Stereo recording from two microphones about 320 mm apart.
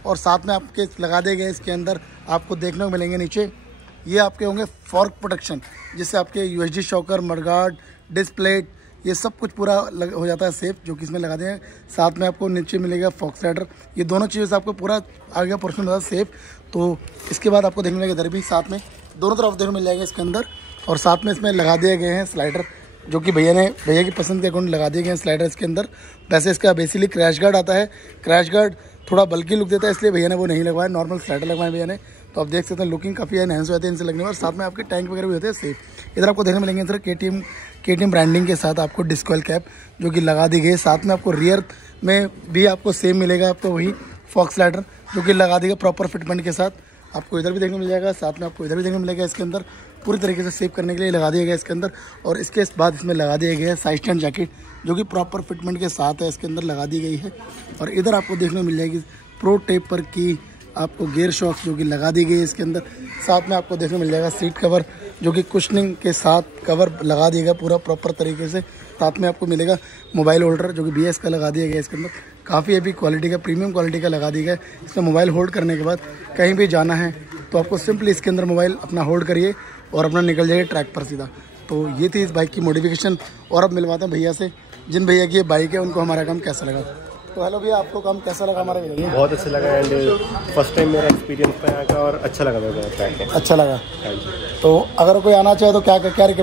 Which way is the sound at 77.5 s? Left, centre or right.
Centre.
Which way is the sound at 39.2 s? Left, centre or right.
Centre.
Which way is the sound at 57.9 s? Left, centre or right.
Centre.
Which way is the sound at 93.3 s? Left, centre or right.
Centre.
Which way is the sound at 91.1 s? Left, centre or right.
Left.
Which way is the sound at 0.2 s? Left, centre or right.
Centre.